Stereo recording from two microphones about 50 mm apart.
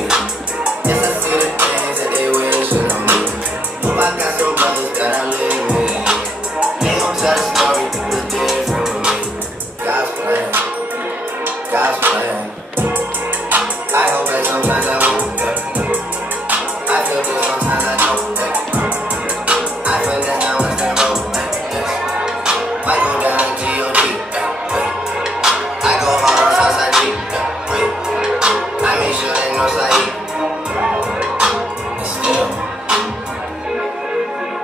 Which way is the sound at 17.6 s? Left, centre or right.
Right.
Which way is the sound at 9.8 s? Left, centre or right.
Right.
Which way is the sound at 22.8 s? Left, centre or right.
Right.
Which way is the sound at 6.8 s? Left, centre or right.
Centre.